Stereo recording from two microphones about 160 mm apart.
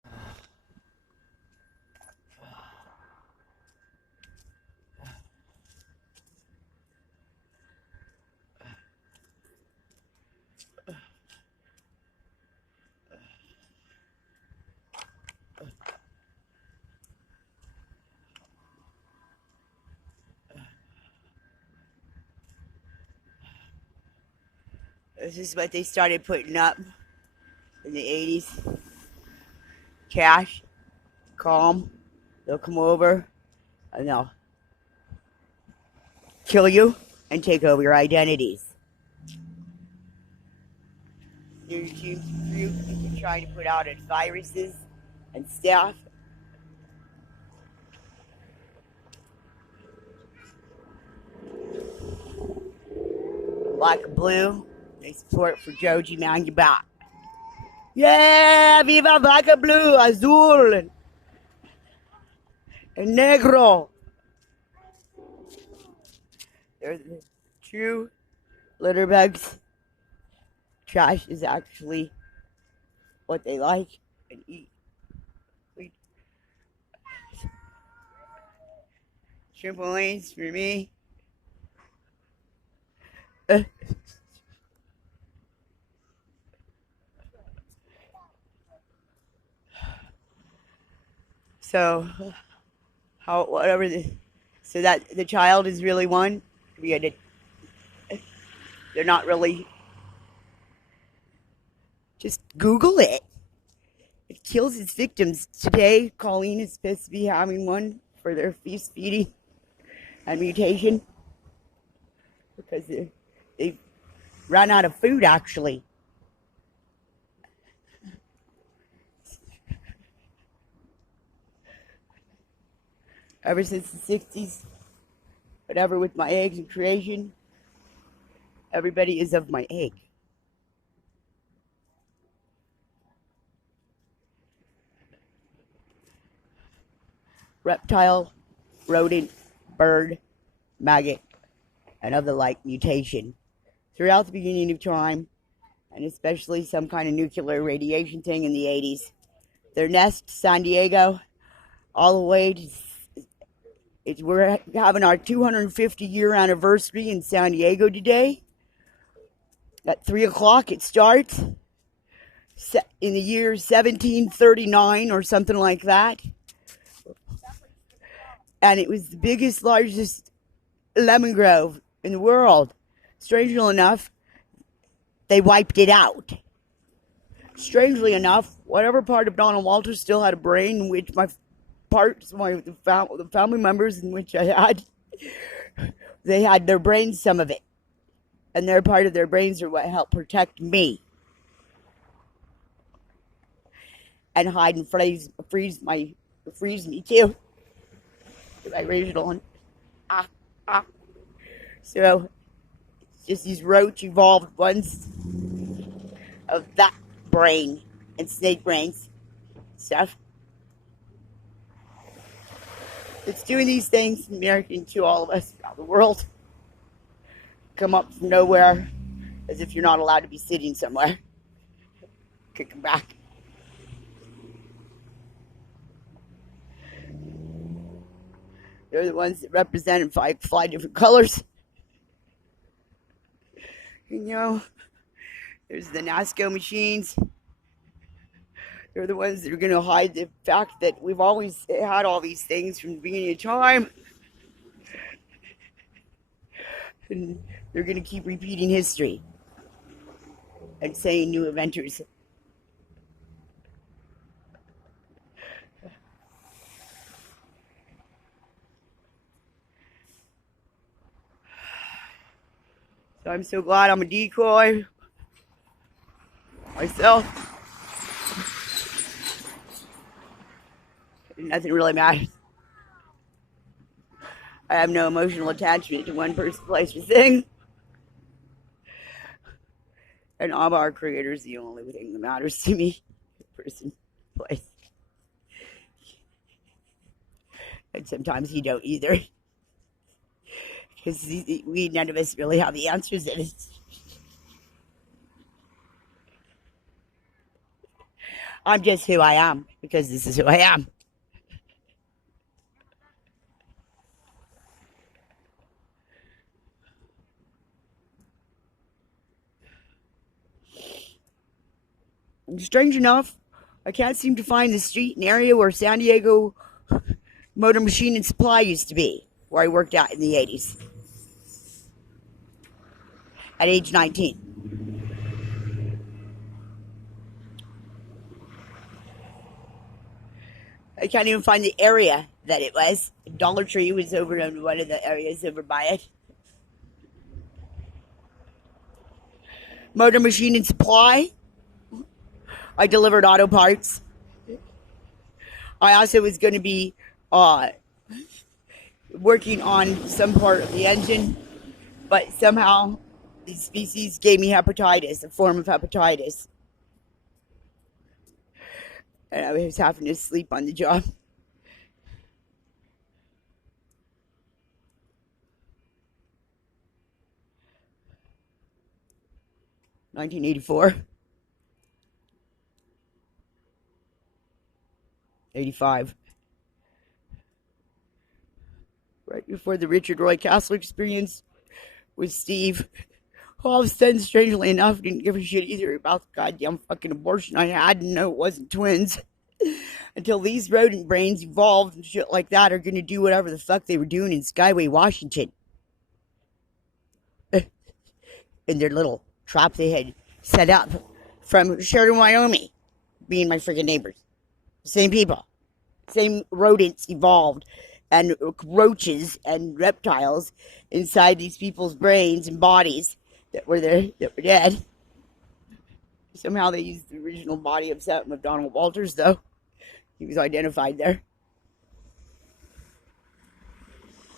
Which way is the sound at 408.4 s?
35° left (ahead or behind).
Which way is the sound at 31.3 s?
65° left (ahead or behind).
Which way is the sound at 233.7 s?
20° left (ahead or behind).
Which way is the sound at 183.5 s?
70° left (ahead or behind).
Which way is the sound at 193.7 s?
50° left (ahead or behind).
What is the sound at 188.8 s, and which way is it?
Speech, 60° left (ahead or behind).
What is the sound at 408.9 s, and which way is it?
A woman's voice, 60° left (ahead or behind).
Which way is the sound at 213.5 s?
60° left (ahead or behind).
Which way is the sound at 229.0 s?
35° left (ahead or behind).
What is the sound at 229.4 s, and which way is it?
Speech, 55° left (ahead or behind).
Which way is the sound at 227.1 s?
15° left (ahead or behind).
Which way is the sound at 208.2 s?
60° left (ahead or behind).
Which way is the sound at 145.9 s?
35° left (ahead or behind).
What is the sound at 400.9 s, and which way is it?
Speech, 70° left (ahead or behind).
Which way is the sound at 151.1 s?
55° left (ahead or behind).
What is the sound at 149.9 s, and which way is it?
Speech, 35° left (ahead or behind).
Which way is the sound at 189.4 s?
40° left (ahead or behind).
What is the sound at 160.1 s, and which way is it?
Speech, 60° left (ahead or behind).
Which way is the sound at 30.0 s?
5° left (ahead or behind).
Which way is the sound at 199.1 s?
60° left (ahead or behind).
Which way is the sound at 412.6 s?
50° left (ahead or behind).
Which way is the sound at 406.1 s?
35° left (ahead or behind).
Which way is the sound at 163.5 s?
55° left (ahead or behind).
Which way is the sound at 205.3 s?
Centre (ahead or behind).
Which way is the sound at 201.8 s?
60° left (ahead or behind).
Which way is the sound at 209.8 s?
60° left (ahead or behind).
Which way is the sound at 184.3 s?
40° left (ahead or behind).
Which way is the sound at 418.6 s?
55° left (ahead or behind).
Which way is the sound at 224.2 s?
15° left (ahead or behind).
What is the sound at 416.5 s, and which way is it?
Speech, 40° left (ahead or behind).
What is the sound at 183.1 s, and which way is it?
Speech, 45° left (ahead or behind).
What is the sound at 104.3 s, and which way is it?
Speech, 60° left (ahead or behind).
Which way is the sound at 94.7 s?
10° left (ahead or behind).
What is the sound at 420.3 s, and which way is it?
A woman's voice, 60° left (ahead or behind).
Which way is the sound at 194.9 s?
45° left (ahead or behind).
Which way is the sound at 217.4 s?
45° left (ahead or behind).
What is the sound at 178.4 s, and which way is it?
Speech, 60° left (ahead or behind).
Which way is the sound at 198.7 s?
35° left (ahead or behind).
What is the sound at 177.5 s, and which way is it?
Speech, 65° left (ahead or behind).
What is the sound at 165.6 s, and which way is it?
Speech, 50° left (ahead or behind).